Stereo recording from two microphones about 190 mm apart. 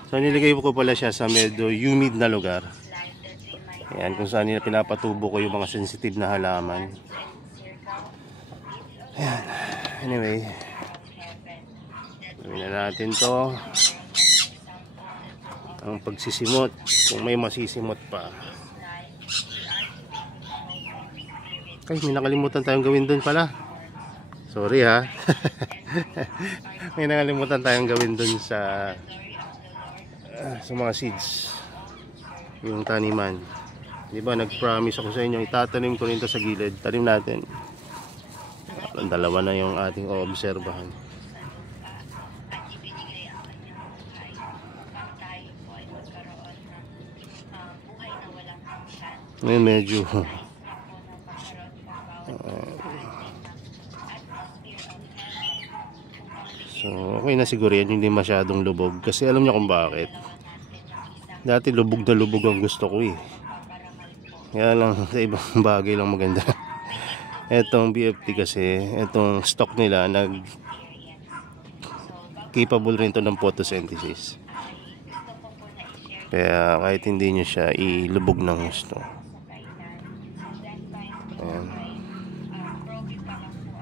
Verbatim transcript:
So nilagay ko pala siya sa medyo humid na lugar. Ayan, kung saan nila pinapatubo ko yung mga sensitive na halaman. Ayan. Anyway, gawin na natin to. Ang pagsisimot, kung may masisimot pa. Ay, may nakalimutan tayong gawin doon pala. Sorry ha. May nakalimutan tayong gawin doon sa uh, sa mga seeds, yung taniman. Diba, nag-promise ako sa inyo, itatanim ko rin ito sa gilid. Tanim natin. Ang dalawa na yung ating oobserbahan. Ngayon medyo uh, so okay na siguro yan, hindi masyadong lubog. Kasi alam niyo kung bakit. Dati lubog na lubog ang gusto ko eh. Kaya lang sa ibang bagay lang maganda. Etong B F T kasi, etong stock nila nag capable rin to ng photosynthesis. Kaya kahit hindi nyo siya ilubog ng gusto. Ayan.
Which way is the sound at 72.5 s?
40° right (ahead or behind).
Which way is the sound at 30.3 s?
5° right (ahead or behind).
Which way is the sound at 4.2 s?
10° right (ahead or behind).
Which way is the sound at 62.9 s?
35° right (ahead or behind).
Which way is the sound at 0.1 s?
5° right (ahead or behind).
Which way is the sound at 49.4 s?
45° right (ahead or behind).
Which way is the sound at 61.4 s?
40° right (ahead or behind).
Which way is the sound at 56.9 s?
45° right (ahead or behind).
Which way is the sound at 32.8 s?
15° right (ahead or behind).